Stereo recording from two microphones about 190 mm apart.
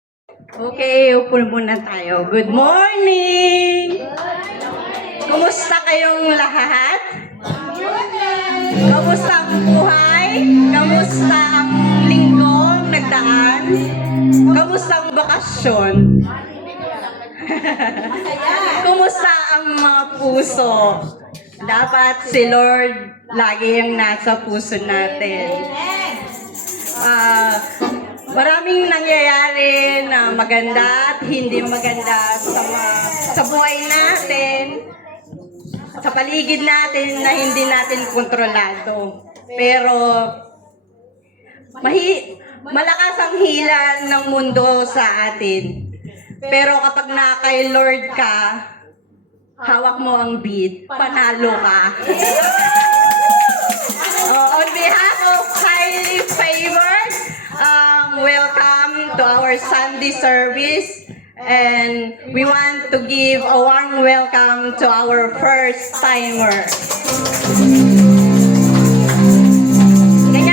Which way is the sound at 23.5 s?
45° left (ahead or behind).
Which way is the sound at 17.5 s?
45° left (ahead or behind).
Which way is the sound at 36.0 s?
50° left (ahead or behind).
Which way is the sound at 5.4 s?
45° left (ahead or behind).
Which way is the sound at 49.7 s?
45° left (ahead or behind).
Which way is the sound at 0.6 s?
50° left (ahead or behind).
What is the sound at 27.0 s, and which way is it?
Speech, 50° left (ahead or behind).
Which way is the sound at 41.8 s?
45° left (ahead or behind).